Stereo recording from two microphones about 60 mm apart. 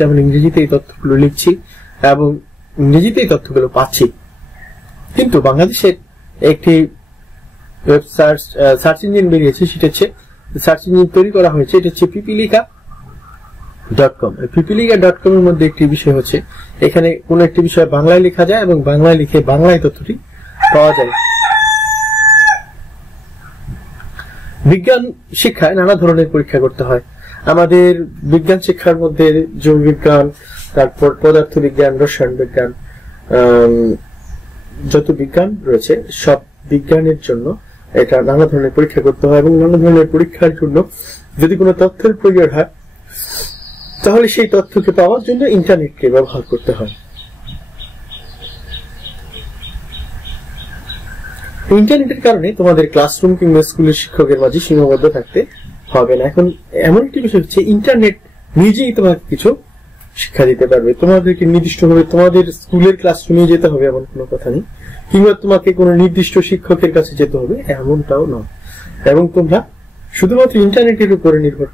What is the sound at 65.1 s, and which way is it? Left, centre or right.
Speech, left.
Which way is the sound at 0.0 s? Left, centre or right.
Left.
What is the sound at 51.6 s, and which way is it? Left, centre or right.
Speech, left.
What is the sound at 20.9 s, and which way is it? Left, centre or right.
Crowing, right.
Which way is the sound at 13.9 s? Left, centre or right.
Left.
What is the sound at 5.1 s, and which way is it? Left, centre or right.
Speech, left.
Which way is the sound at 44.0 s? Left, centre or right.
Left.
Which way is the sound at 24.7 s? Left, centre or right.
Left.